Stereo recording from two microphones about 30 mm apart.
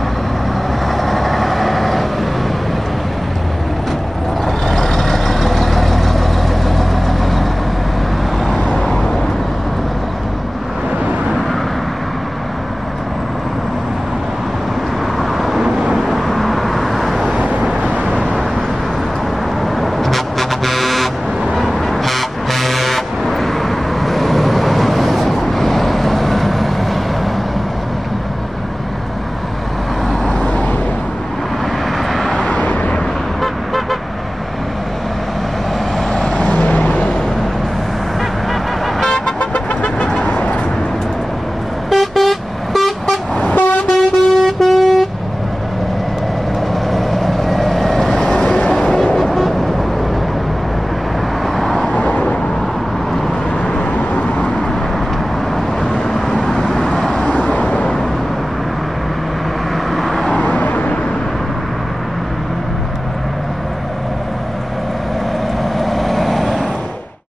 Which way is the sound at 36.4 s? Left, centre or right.
Left.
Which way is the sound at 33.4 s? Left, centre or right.
Centre.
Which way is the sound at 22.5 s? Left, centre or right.
Centre.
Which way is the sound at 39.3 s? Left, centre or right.
Left.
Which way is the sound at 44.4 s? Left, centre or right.
Centre.